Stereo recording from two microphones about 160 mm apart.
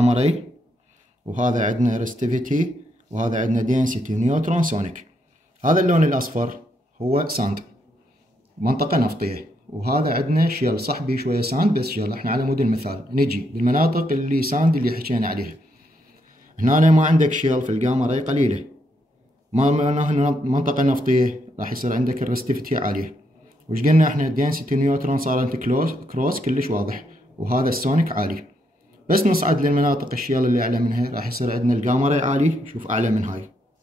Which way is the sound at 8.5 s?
70° right (ahead or behind).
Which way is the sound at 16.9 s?
50° right (ahead or behind).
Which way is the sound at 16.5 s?
55° right (ahead or behind).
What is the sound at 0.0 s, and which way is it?
Speech, 45° right (ahead or behind).